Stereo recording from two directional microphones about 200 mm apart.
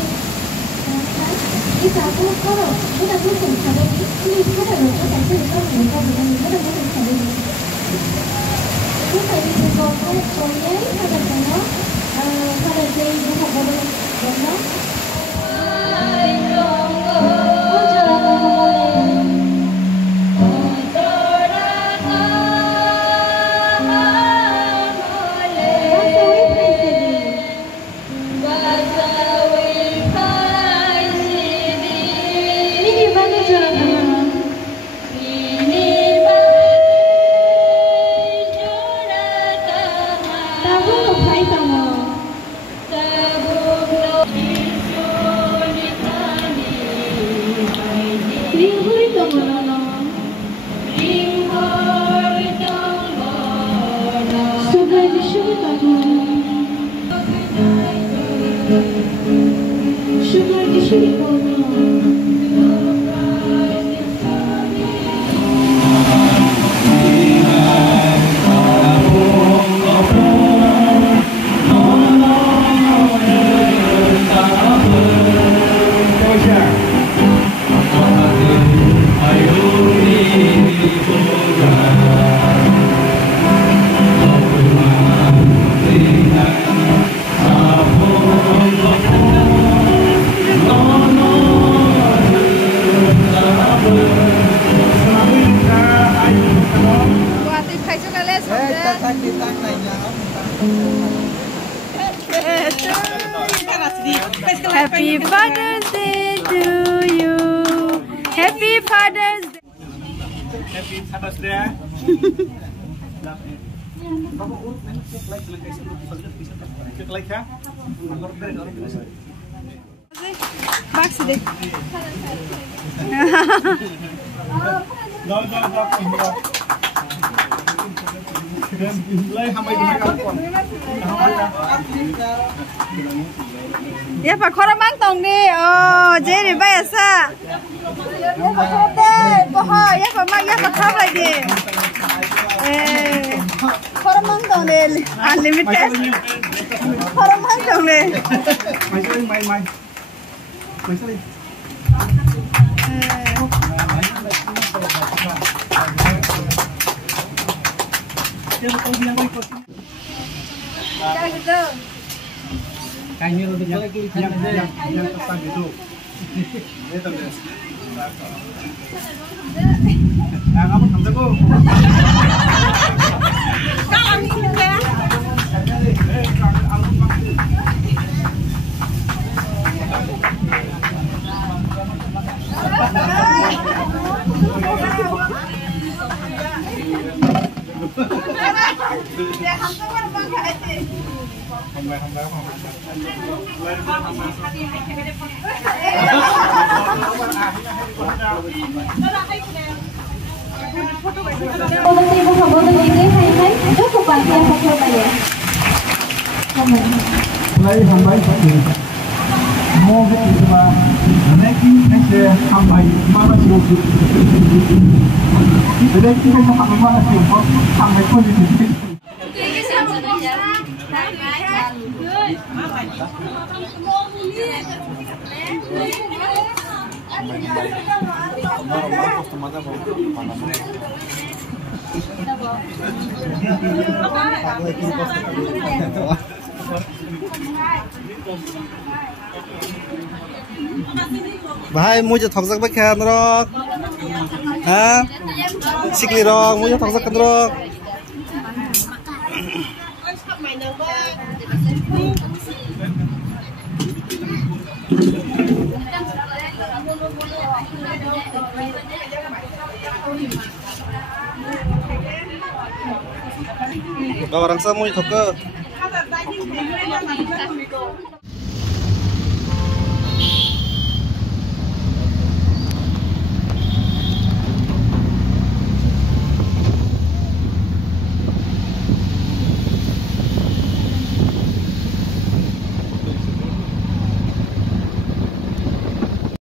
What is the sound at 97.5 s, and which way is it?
Vehicle, 5° right (ahead or behind).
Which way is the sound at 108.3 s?
Centre (ahead or behind).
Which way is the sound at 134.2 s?
5° left (ahead or behind).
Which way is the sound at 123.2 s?
5° left (ahead or behind).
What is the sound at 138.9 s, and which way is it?
A child's voice, 15° left (ahead or behind).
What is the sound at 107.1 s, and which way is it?
Music, centre (ahead or behind).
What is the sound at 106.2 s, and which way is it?
Hands, centre (ahead or behind).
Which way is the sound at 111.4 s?
Centre (ahead or behind).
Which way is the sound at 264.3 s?
Centre (ahead or behind).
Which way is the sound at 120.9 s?
30° left (ahead or behind).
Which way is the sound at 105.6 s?
Centre (ahead or behind).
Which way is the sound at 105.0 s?
Centre (ahead or behind).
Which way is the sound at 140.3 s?
Centre (ahead or behind).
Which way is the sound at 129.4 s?
Centre (ahead or behind).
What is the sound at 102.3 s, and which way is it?
Run, centre (ahead or behind).